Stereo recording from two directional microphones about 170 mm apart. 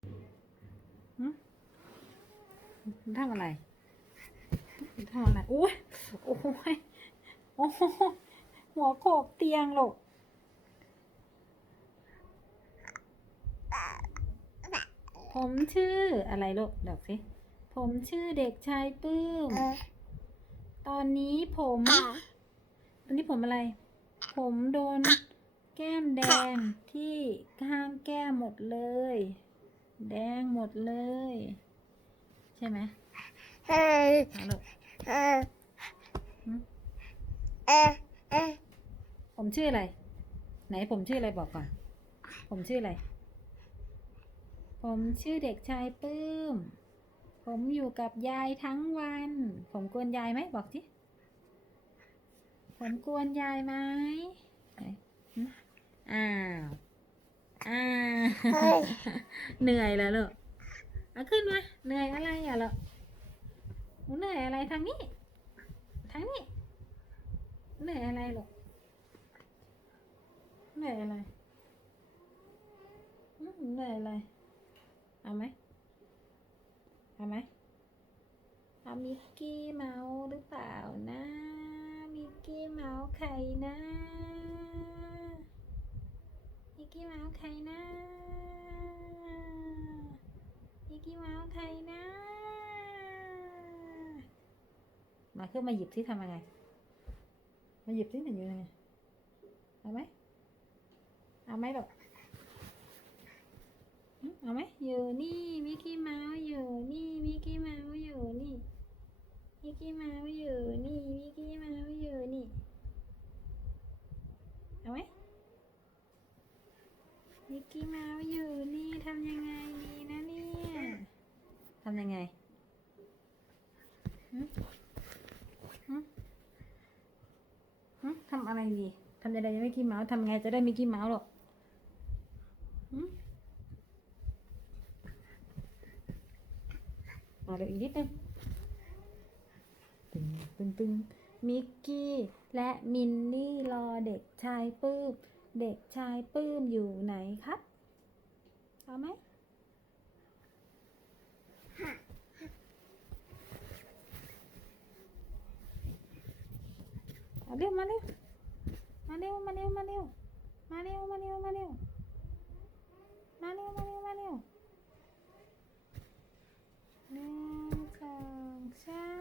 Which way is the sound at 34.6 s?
Centre (ahead or behind).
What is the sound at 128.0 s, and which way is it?
A woman's voice, 15° right (ahead or behind).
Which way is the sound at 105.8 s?
Centre (ahead or behind).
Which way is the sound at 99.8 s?
5° left (ahead or behind).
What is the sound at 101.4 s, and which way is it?
Speech, 5° left (ahead or behind).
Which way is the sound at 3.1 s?
5° left (ahead or behind).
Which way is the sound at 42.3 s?
10° left (ahead or behind).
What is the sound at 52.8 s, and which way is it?
Speech, 5° left (ahead or behind).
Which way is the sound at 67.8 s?
Centre (ahead or behind).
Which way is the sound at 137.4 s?
10° right (ahead or behind).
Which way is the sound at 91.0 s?
Centre (ahead or behind).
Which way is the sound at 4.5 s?
65° right (ahead or behind).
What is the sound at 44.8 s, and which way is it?
Speech, 5° left (ahead or behind).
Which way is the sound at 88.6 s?
Centre (ahead or behind).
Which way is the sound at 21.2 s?
5° left (ahead or behind).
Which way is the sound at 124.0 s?
90° right.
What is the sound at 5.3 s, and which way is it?
A woman's voice, 10° left (ahead or behind).